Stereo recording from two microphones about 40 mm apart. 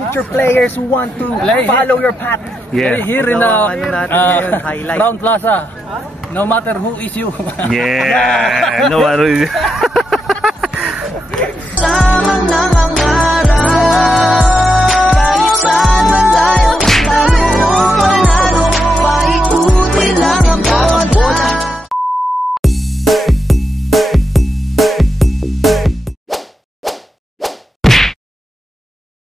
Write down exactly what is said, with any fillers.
Future players who want to Play follow here. your path. Yeah. Here in the uh, Crown Plaza. No matter who is you. Yeah. No matter who is you.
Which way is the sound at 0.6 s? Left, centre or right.
Left.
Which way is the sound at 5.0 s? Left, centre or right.
Left.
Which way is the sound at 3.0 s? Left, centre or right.
Left.